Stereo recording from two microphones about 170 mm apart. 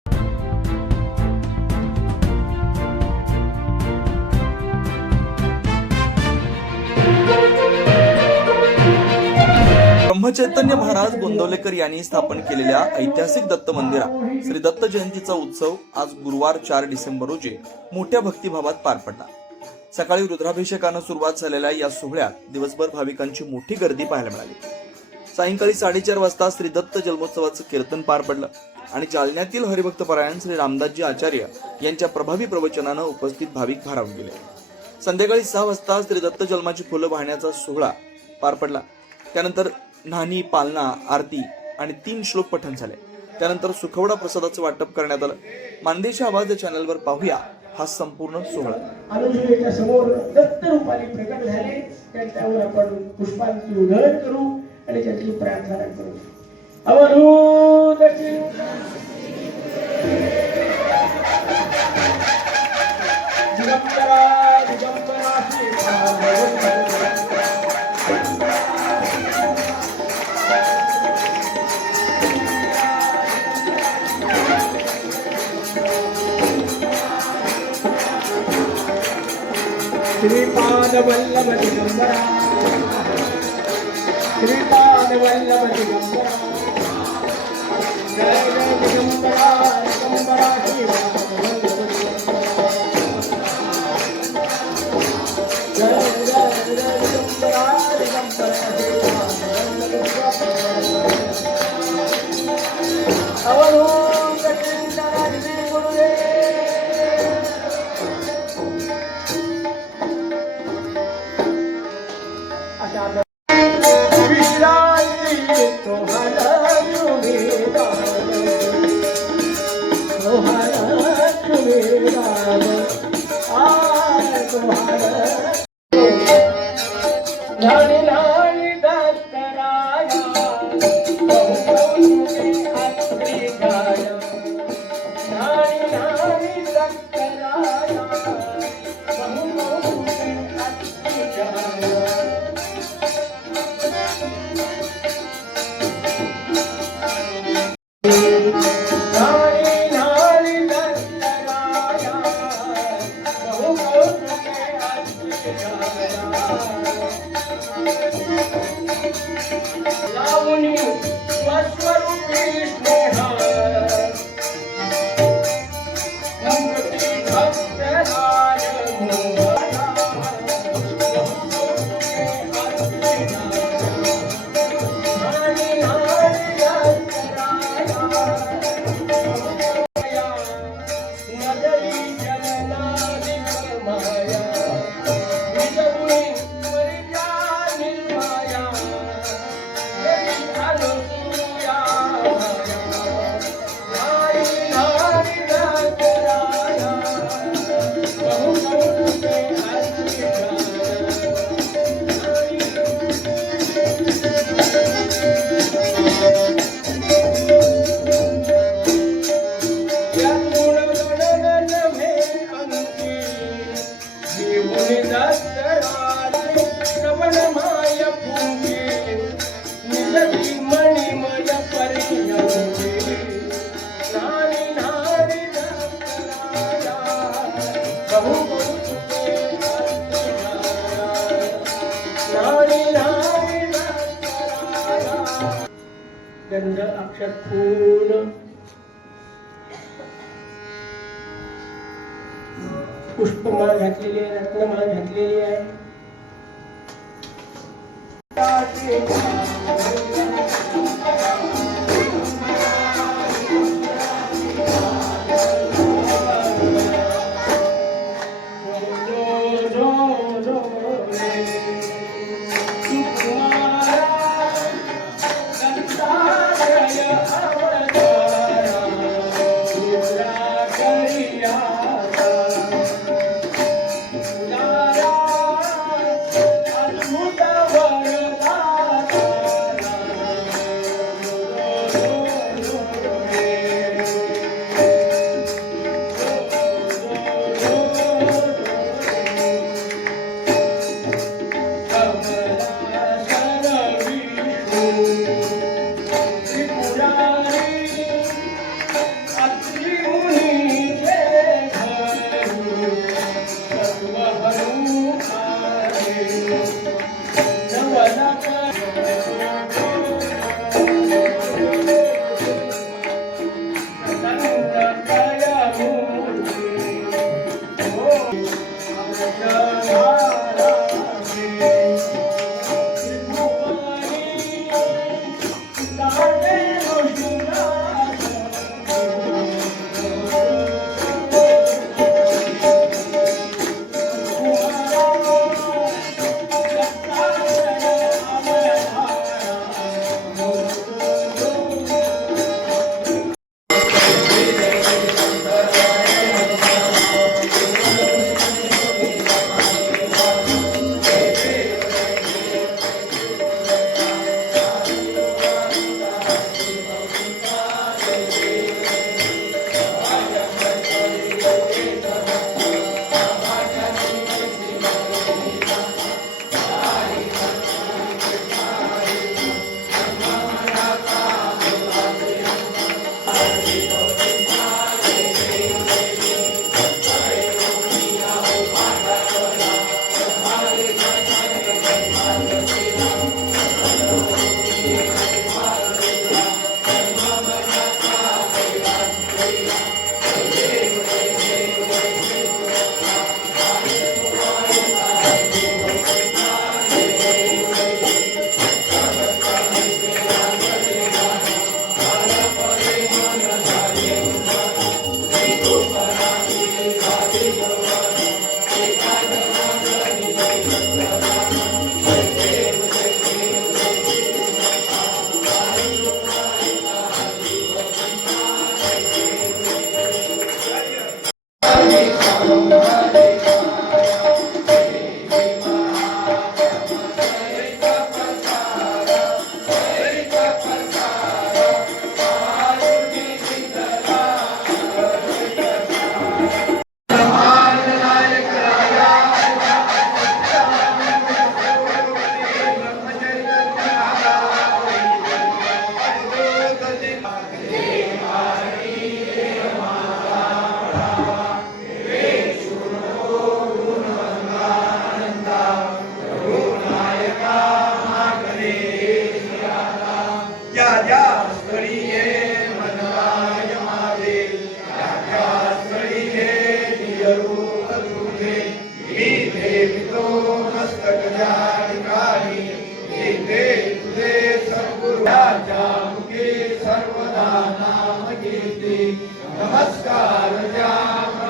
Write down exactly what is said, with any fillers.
ब्रह्मचैतन्य महाराज गोंदवलेकर यांनी स्थापन केलेल्या ऐतिहासिक दत्त मंदिरात श्री दत्त जयंतीचा उत्सव आज गुरुवार चार डिसेंबर रोजी मोठ्या भक्तिभावात पार पडला. सकाळी रुद्राभिषेकानं सुरुवात झालेल्या या सोहळ्यात दिवसभर भाविकांची मोठी गर्दी पाहायला मिळाली. सायंकाळी साडेचार वाजता श्री दत्त जन्मोत्सवाचं कीर्तन पार पडलं आणि जालन्यातील हरिभक्तपरायण श्री रामदासजी आचार्य यांच्या प्रभावी प्रवचनानं उपस्थित भाविक भारावून गेले. संध्याकाळी सहा वाजता श्री दत्त जन्माची फुलं वाहण्याचा सोहळा पार पडला. त्यानंतर न्हाणी, पालना, आरती आणि तीन श्लोक पठण झाले. त्यानंतर सुखवडा प्रसादाचं वाटप करण्यात आलं. मानदेशी आवाज या चॅनलवर पाहूया हा संपूर्ण सोहळा. अनुसूयेच्या समोर दत्त रूपाने प्रकट झाले, त्याच्यावर आपण पुष्पांची उधळण करू आणि त्याची प्रार्थना करू. अवधूत दिगंबरा दिगंबरा श्रीपाद वल्लभ दिगंबरा श्रीपाद वल्लभ दिगंबरा जय जय दिगंबरा दिगंबरा श्रीपाद जय जय दिगंबरा दिगंबरा अवधूत गुरुदेव. गंध अक्षत फूल पुष्पमाळ घातलेली आहे, रत्नमाळ घातलेली आहे. नमस्कार।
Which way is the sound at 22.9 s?
15° right (ahead or behind).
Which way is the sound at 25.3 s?
20° right (ahead or behind).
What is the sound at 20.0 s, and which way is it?
Speech, 15° right (ahead or behind).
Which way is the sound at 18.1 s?
15° right (ahead or behind).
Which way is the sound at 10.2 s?
15° right (ahead or behind).